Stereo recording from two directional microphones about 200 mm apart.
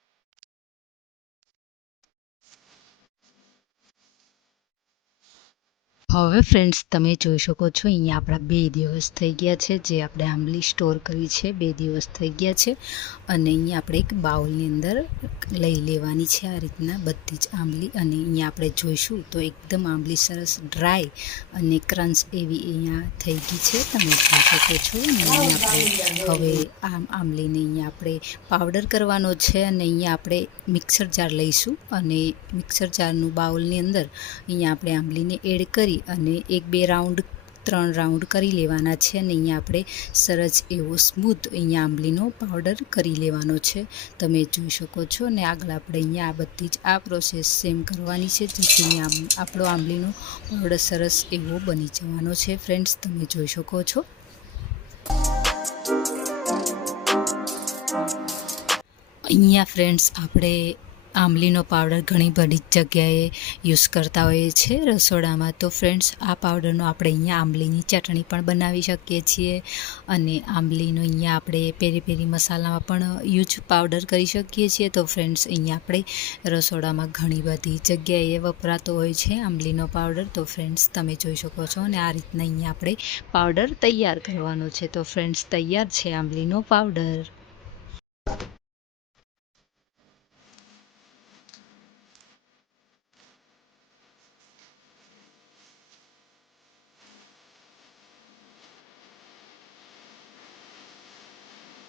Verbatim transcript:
હવે ફ્રેન્ડ્સ તમે જોઈ શકો છો અહીંયા આપણા બે દિવસ થઈ ગયા છે જે આપણે આંબલી સ્ટોર કરી છે બે દિવસ થઈ ગયા છે અને અહીંયા આપણે એક બાઉલની અંદર લઈ લેવાની છે આ રીતના બધી જ આંબલી અને અહીંયા આપણે જોઈશું તો એકદમ આંબલી સરસ ડ્રાય અને ક્રન્ચ એવી અહીંયા થઈ ગઈ છે તમે જોઈ શકો છો અને આપણે હવે આ આંબલીને અહીંયા આપણે પાવડર કરવાનો છે અને અહીંયા આપણે મિક્સર જાર લઈશું અને મિક્સર જારનું બાઉલની અંદર અહીંયા આપણે આંબલીને એડ કરી અને એક બે રાઉન્ડ ત્રણ રાઉન્ડ કરી લેવાના છે અને અહીંયા આપણે સરસ એવો સ્મૂથ અહીંયા આંબલીનો પાવડર કરી લેવાનો છે તમે જોઈ શકો છો અને આગળ આપણે અહીંયા આ બધી જ આ પ્રોસેસ સેમ કરવાની છે જેથી અહીંયા આપણો આંબલીનો પાવડર સરસ એવો બની જવાનો છે ફ્રેન્ડ્સ તમે જોઈ શકો છો અહીંયા ફ્રેન્ડ્સ આપણે આંબલીનો પાવડર ઘણી બધી જગ્યાએ યુઝ કરતા હોઈએ છીએ રસોડામાં તો ફ્રેન્ડ્સ આ પાવડરનો આપણે અહીંયા આંબલીની ચટણી પણ બનાવી શકીએ છીએ અને આંબલીનો અહીંયા આપણે પેરી પેરી મસાલામાં પણ યુઝ પાવડર કરી શકીએ છીએ તો ફ્રેન્ડ્સ અહીંયા આપણે રસોડામાં ઘણી બધી જગ્યાએ વપરાતો હોય છે આંબલીનો પાવડર તો ફ્રેન્ડ્સ તમે જોઈ શકો છો અને આ રીતના અહીંયા આપણે પાવડર તૈયાર કરવાનો છે તો ફ્રેન્ડ્સ તૈયાર છે આંબલીનો પાવડર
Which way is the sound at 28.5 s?
50° left (ahead or behind).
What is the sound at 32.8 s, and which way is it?
Speech, 45° left (ahead or behind).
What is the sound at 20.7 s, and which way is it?
Speech, 50° left (ahead or behind).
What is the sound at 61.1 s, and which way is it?
Speech, 55° left (ahead or behind).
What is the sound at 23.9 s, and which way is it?
Speech, 60° left (ahead or behind).